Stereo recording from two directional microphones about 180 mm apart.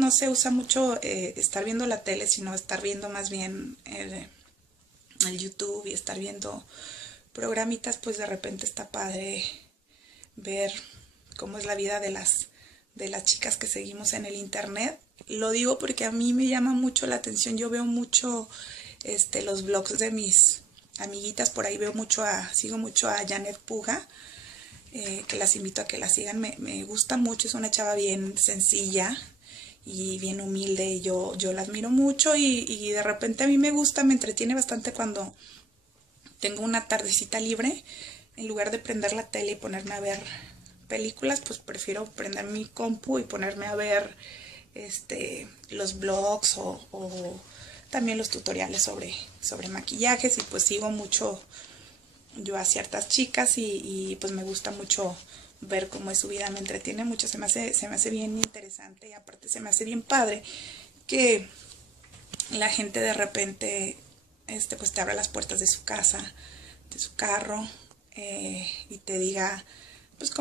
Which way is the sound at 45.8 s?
20° right (ahead or behind).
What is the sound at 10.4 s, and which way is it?
Speech, 5° right (ahead or behind).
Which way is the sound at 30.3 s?
10° right (ahead or behind).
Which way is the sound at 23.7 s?
15° right (ahead or behind).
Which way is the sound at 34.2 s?
5° right (ahead or behind).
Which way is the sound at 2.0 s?
20° right (ahead or behind).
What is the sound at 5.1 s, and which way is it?
Speech, 20° right (ahead or behind).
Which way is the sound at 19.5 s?
Centre (ahead or behind).